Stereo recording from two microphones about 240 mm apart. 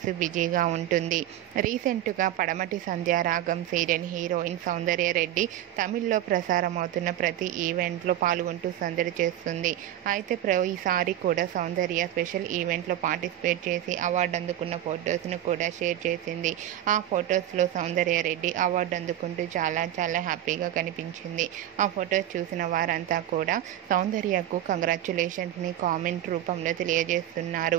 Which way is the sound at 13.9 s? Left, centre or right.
Right.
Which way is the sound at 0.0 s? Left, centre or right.
Right.